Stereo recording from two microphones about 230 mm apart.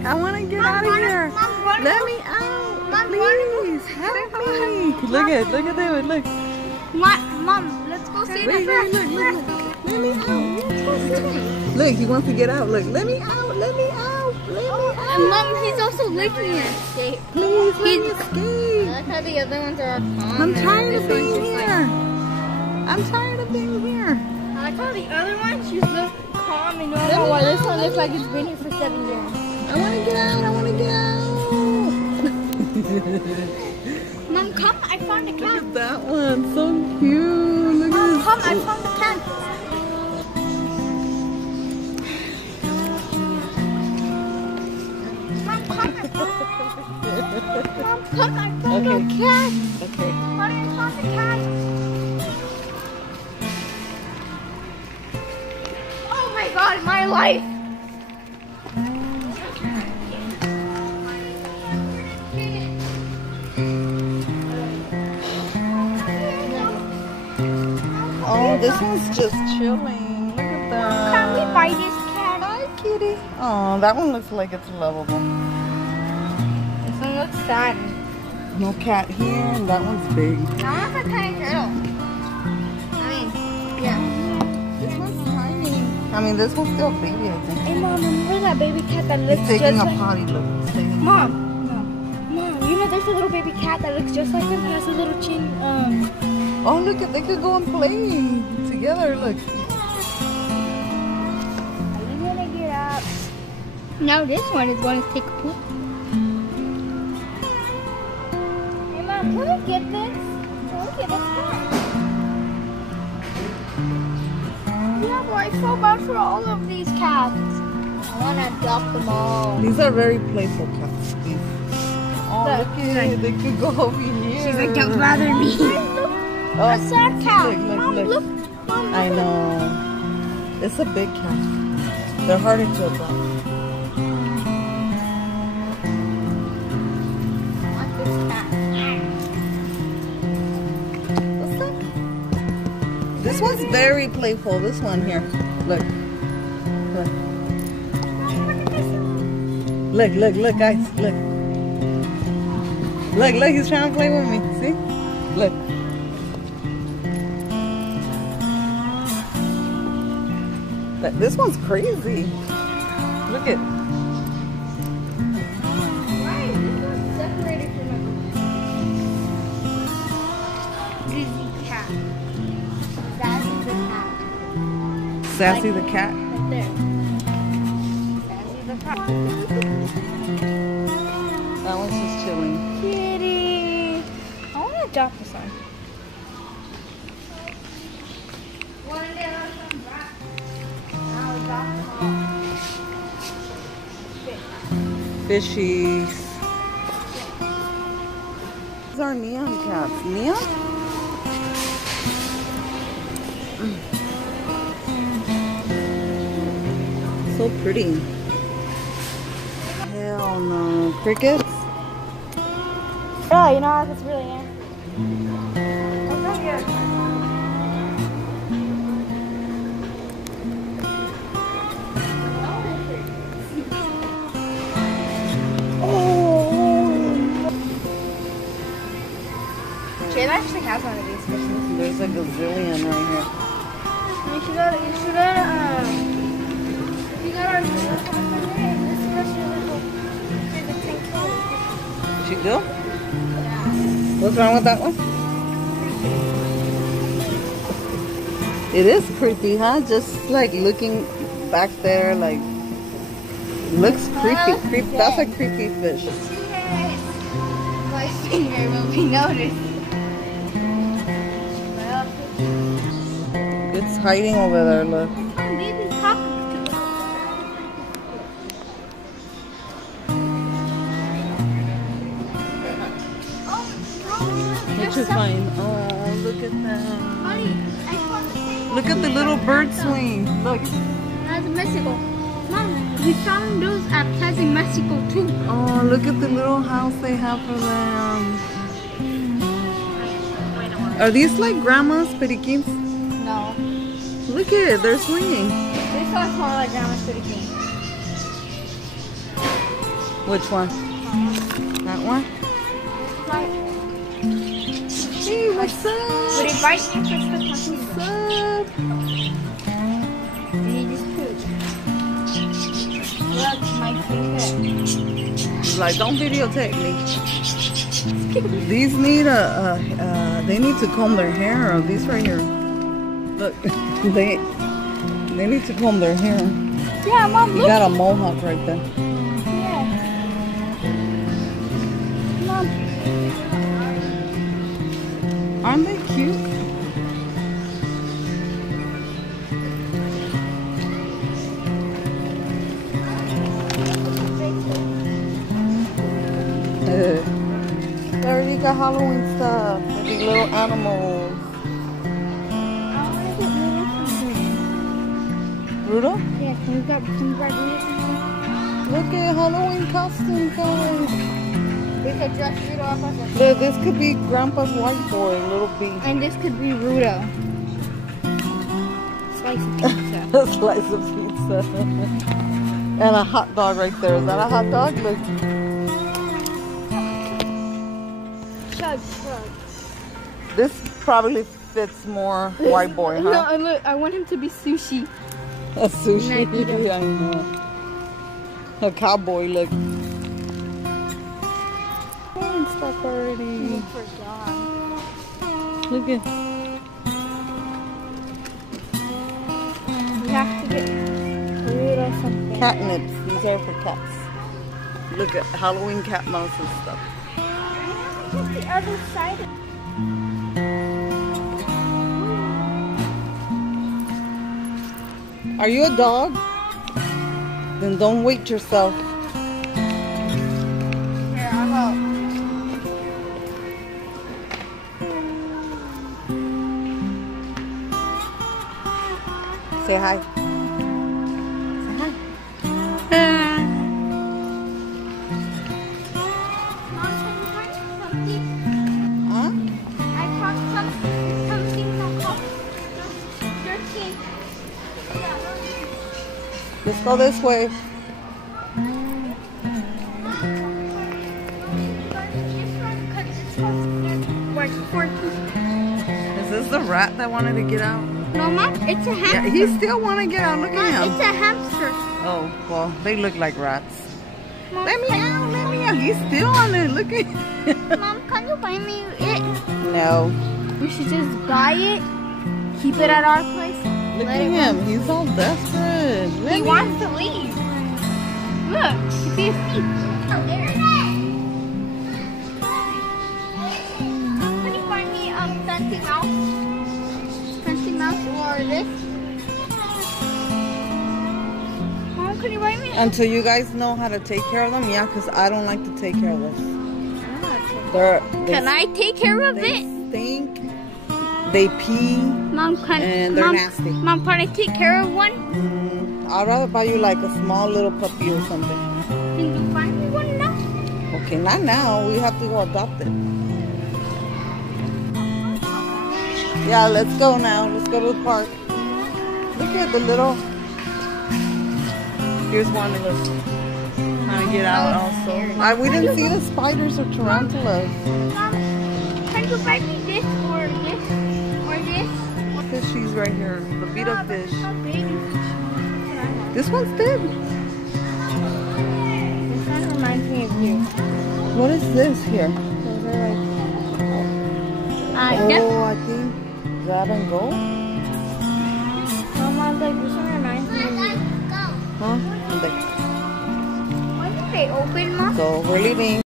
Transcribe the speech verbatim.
I want to get Mom, out of here. Mom, run, Let me out. Mom, please. Help me. Look at, look at that. Look. Mom, Mom, let's go see wait, the wait, look, look, look. Let me out. Let's go see it. Look, he wants to get out. Look, let me out. Let me out. Let me out. And Mom, he's also licking it. Escape. Please, let me escape. I like how the other ones are calm. I'm tired of being here. Like... I'm tired of being here. I like how the other one, she's look calm and normal, while this one looks like it's been here for seven years. I want to get out. I want to get out. Mom, come. I found a cat. Look at that one. So cute. Look Mom, at come. I found a cat. Mom, come. I found Mom, come. I found okay. a cat. Okay. Mom, I found a cat. Oh my God, my life. Oh, this one's just chilling. Look at that. Can we buy this cat? Hi, kitty. Oh, that one looks like it's lovable. This one looks sad. No cat here, and that one's big. That one's a tiny turtle. I mean, yeah. This one's tiny. I mean, this one's still baby, I think. Hey, Mom, remember that baby cat that looks just like... He's taking a potty look. Mom, no. Mom, you know there's a little baby cat that looks just like him. He has a little chin, um... Oh, look at, they could go and play together, look. Are you gonna get up? Now this one is going to take a poop. Hey, Mom, can we get this? Can we get this cat? Yeah, but I feel bad for all of these cats. I want to adopt them all. These are very playful cats. These. Oh, look, look at it. They could go over here. She's like, don't bother me. Oh, a sad cat. Look, look, Mom, look. look. Mom, look. I know. It's a big cat. They're harder to adopt. I want this cat. What's that? This one's very playful. This one here. Look. Look. Look, look, look, guys. Look. Look, look. He's trying to play with me. See? Look. This one's crazy. Look at. Why is this one separated from a Dizzy cat? Sassy the cat. Sassy like, the cat? Right there. Sassy the cat. That one's just chilling. Kitty. I want to adopt this one. One day I'll come back. Fishies. These are neon cats. Neon? So pretty. Hell no. Crickets? Oh, you know, that's really nice. That's so good. Jade actually has one of these fishes. There's a gazillion right here. You should go, you should go, um, you got our this fish is the tank color. She do? Yeah. What's wrong with that one? It is creepy, huh? Just like looking back there, like, looks creepy. Creep. That's a creepy fish. My finger will be noticed. It's hiding over there, look. Baby cockatoo. What you find? Oh, look at that. Look at the little bird swing. Look. That's Mexico. Mom, we found those at Plaza Mexico too. Oh, look at the little house they have for them. Are these like grandma's periquins? No. Look at it, they're swinging. They sound small like grandma's periquins. Which one? That one? Hey, what's up? Would it bite you if I stick my teeth? What's up? Did he just poop? Look, my finger. He's like, don't videotape me. These need a, uh, uh, they need to comb their hair. Or these right here. Look, they, they need to comb their hair. Yeah, Mom, look. You got a mohawk right there. Aren't they cute? They already got Halloween stuff for these little animals. Rudolph? Yeah, can you grab some graduation? Look at Halloween costume guys. We could dress Rudolph up. Look, this could be Grandpa's whiteboard, little bee. And this could be Rudolph. Slice of pizza. A slice of pizza. And a hot dog right there. Is that a hot dog? Look. Chug, chug. This probably fits more white boy, huh? No, look, I want him to be sushi. A sushi? I, I know. A cowboy, look. Stuff already. Look for John. Look at. We have to get rid of something. Catnips. These are for cats. Look at Halloween cat mouse and stuff. Look at the other side. Are you a dog? Then don't wait yourself. Here, I'll help. Say hi. Say hi. Huh? I caught something, something that caught dirty. Let's go this way. Is this the rat that wanted to get out? No, Mom, it's a hamster. Yeah, he still want to get out. Look Mom, at him. It's a hamster. Oh, well, they look like rats. Mom, let me out, let me out. He's still on it. Look at him. Mom, can you buy me it? No. We should just buy it, keep it at our place. Look at him. Run. He's all desperate. Let he me. wants to leave. Look, you see his feet. Oh, there it is. Can you buy me um, Fancy Mouse? Or this? Mom, can you buy me? Until you guys know how to take care of them, yeah, because I don't like to take care of this. They're, they can I take care of they it? They stink, they pee, Mom, can, and they're Mom, nasty. Mom, can I take care of one? Mm, I'd rather buy you like a small little puppy or something. Can you find me one now? Okay, not now. We have to go adopt it. Yeah, let's go now. Let's go to the park. Look at the little... Here's one of us trying to get out also. I, we didn't see the spiders or tarantulas. Mom, can you buy me this or this or this? Fishies right here. The Vita fish. This one's dead. This one reminds me of you. What is this here? Those are like... Uh, oh, I think... Grab and go? Mama, like this one reminds me of you. Huh? When did they open, Mom? So we're leaving.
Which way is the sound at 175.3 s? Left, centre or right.
Centre.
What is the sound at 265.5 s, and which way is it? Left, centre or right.
Music, centre.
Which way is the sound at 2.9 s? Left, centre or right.
Centre.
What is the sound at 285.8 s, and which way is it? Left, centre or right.
A woman's voice, centre.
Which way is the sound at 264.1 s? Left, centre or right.
Centre.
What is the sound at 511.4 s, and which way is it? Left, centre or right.
Speech, left.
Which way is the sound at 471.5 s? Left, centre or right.
Centre.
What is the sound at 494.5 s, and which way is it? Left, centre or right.
Speech, left.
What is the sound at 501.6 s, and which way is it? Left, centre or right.
Speech, left.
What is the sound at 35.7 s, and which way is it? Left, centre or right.
Speech, centre.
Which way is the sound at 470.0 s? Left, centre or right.
Centre.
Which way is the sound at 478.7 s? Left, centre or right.
Centre.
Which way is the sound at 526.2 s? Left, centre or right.
Left.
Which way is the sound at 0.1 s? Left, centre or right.
Centre.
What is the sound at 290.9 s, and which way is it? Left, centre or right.
A woman's voice, centre.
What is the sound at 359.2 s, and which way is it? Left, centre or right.
Speech, centre.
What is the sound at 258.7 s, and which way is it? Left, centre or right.
Speech, centre.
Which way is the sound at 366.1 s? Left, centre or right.
Centre.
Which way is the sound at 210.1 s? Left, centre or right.
Centre.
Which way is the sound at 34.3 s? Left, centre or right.
Right.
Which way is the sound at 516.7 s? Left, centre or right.
Centre.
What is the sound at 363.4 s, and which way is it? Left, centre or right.
Speech, left.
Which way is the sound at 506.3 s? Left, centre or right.
Left.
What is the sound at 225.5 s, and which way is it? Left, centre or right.
Music, centre.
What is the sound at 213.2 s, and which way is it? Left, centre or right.
Speech, centre.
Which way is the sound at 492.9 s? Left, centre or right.
Left.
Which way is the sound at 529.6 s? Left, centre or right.
Centre.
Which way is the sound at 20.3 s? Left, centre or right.
Centre.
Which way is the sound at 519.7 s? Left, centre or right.
Centre.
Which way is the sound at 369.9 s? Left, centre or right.
Centre.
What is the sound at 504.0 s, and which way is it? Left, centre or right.
Speech, centre.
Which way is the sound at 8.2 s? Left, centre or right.
Right.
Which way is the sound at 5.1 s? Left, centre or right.
Centre.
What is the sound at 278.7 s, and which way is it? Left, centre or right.
A woman's voice, centre.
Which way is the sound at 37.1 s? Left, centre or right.
Centre.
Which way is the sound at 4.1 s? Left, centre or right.
Centre.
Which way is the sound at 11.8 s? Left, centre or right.
Centre.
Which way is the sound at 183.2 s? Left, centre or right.
Left.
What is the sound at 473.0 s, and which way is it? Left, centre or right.
Speech, centre.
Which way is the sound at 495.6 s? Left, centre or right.
Left.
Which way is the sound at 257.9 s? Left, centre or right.
Centre.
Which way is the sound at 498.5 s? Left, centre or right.
Centre.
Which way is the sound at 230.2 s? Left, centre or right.
Centre.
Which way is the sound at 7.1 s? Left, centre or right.
Centre.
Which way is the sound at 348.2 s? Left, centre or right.
Centre.